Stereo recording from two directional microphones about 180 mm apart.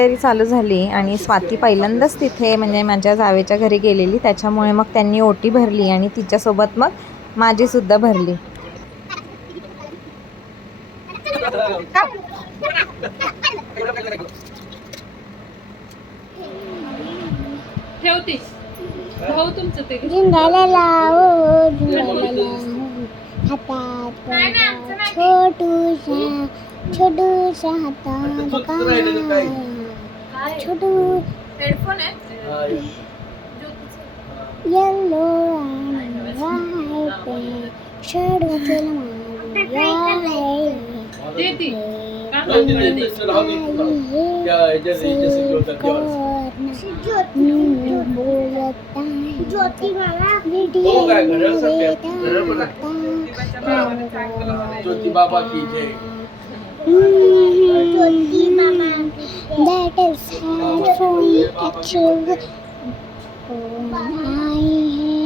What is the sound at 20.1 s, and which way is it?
A child's voice, 5° right (ahead or behind).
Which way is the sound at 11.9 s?
Centre (ahead or behind).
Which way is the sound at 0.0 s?
10° left (ahead or behind).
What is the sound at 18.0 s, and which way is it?
A woman's voice, 45° left (ahead or behind).